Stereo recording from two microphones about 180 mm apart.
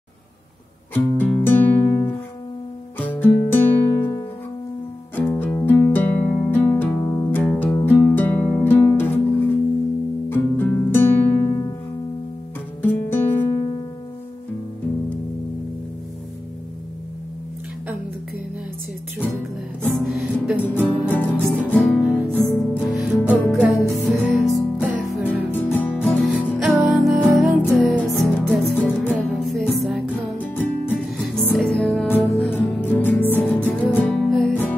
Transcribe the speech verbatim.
I'm looking at you through the glass. Don't know how long still last. Oh God, it feels like forever. No one ever tells you that forever feels like home. Sitting alone inside your bed.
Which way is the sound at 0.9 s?
10° left (ahead or behind).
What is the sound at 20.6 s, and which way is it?
Music, 10° left (ahead or behind).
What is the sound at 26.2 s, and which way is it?
Music, centre (ahead or behind).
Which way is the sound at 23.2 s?
10° right (ahead or behind).